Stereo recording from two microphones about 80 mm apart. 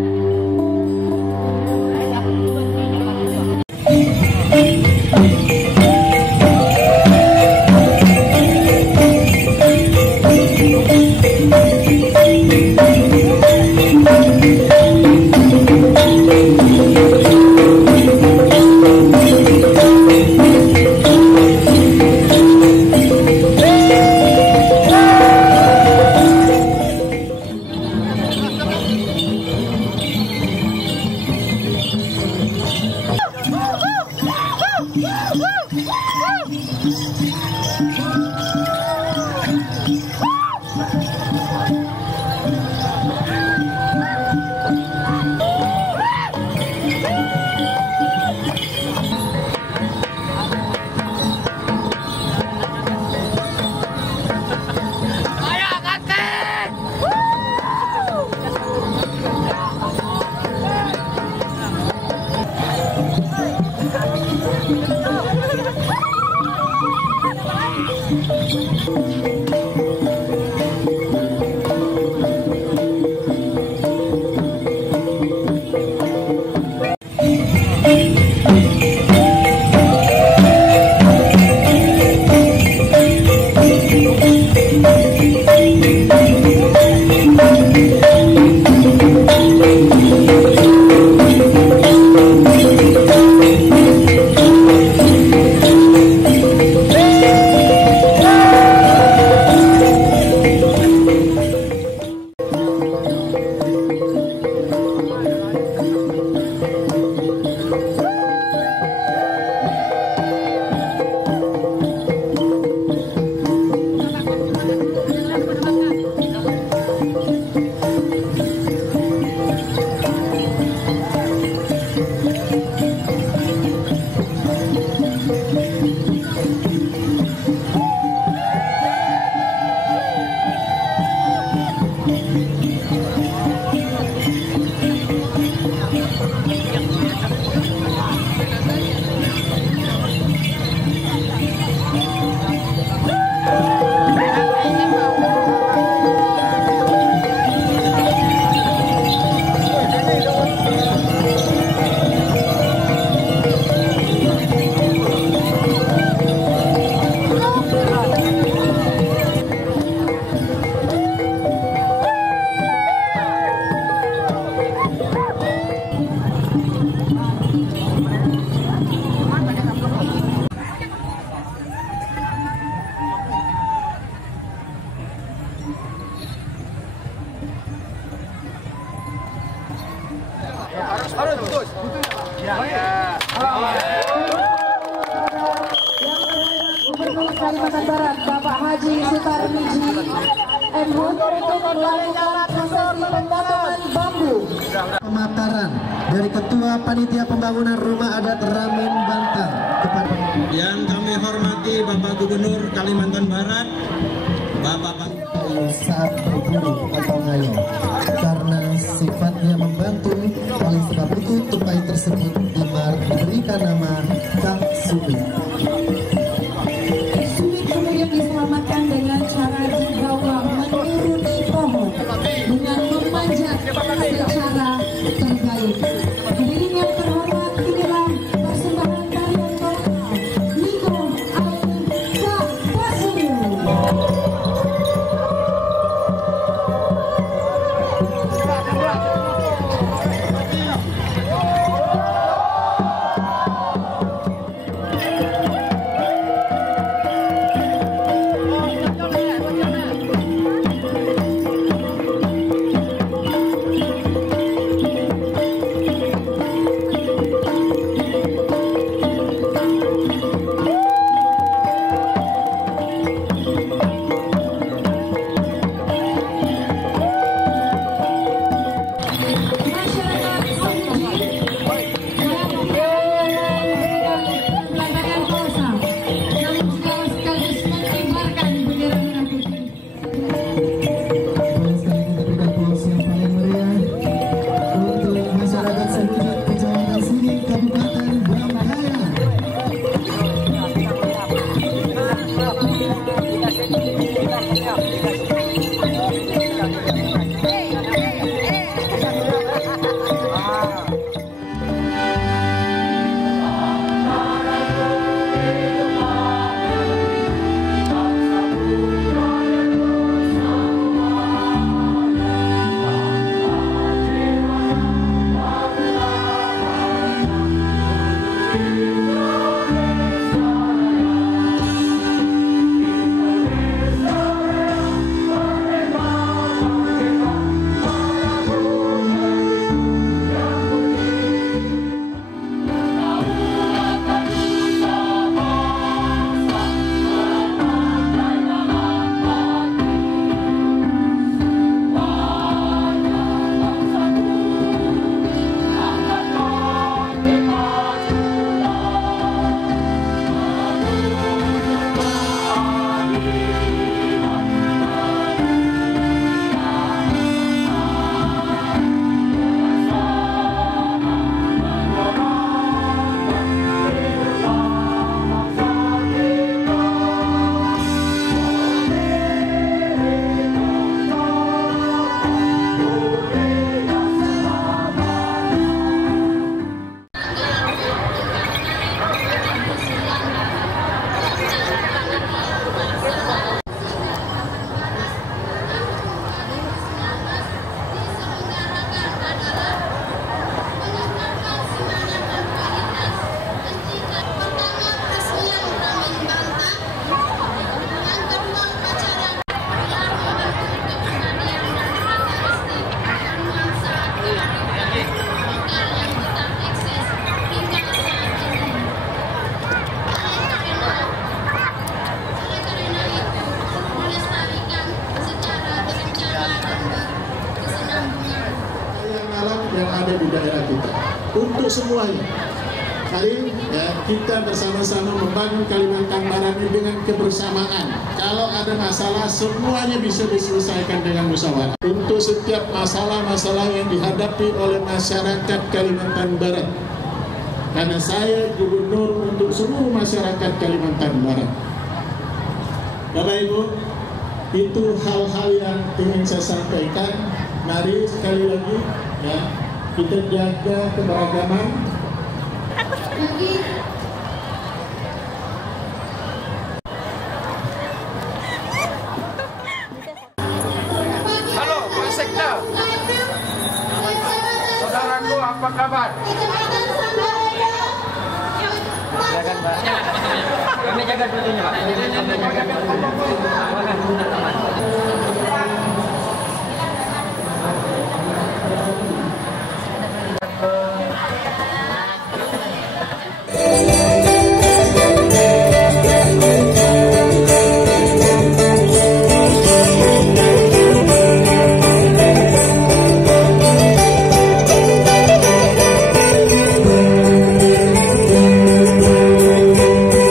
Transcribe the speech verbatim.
Harus putus. Ya. Gubernur Kalimantan Barat Bapak Haji Sutarmiji M Hud untuk melakukan prosesi pemotongan bambu. Pemataran dari Ketua Panitia Pembangunan Rumah Adat Ramin Bantang. Yang kami hormati Bapak Gubernur Kalimantan Barat, Bapak Bang. Saat berburu atau ngayal, karena sifatnya membantu, oleh sebab itu tupai tersebut diberikan nama Kang Sumit. Sumit kemudian diselamatkan dengan cara dibawa menuruni pohon dengan memanjat secara terbaik. Hadirin yang terhormat, inilah persembahan tarian lokal Niko Ain Kapasu. Untuk semuanya, mari ya, kita bersama-sama membangun Kalimantan Barat ini dengan kebersamaan. Kalau ada masalah, semuanya bisa diselesaikan dengan musyawarah. Untuk setiap masalah-masalah yang dihadapi oleh masyarakat Kalimantan Barat, karena saya gubernur untuk seluruh masyarakat Kalimantan Barat. Bapak Ibu, itu hal-hal yang ingin saya sampaikan. Mari sekali lagi ya, kita jaga keberagaman. Lagi. Halo, Pak Sekda. Saudaraku, apa kabar? Silakan, Pak. Kami jaga dulunya, Pak. Kami jaga dulunya.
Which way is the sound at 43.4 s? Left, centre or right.
Right.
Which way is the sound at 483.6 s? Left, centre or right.
Centre.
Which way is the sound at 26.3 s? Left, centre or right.
Left.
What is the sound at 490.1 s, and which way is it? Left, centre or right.
Music, right.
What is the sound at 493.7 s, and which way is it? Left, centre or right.
Music, centre.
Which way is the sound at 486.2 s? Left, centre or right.
Centre.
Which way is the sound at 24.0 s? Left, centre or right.
Left.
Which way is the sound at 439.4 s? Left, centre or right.
Left.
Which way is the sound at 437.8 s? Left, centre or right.
Centre.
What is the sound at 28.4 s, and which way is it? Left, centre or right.
Music, centre.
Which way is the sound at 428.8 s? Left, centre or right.
Centre.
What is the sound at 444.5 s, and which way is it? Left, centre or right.
A woman's voice, left.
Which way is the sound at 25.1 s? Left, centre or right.
Left.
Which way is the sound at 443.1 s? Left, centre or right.
Left.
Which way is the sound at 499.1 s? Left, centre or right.
Right.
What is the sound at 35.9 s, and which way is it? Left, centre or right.
Music, centre.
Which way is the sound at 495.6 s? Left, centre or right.
Centre.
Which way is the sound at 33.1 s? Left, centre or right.
Right.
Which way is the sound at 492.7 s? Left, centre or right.
Right.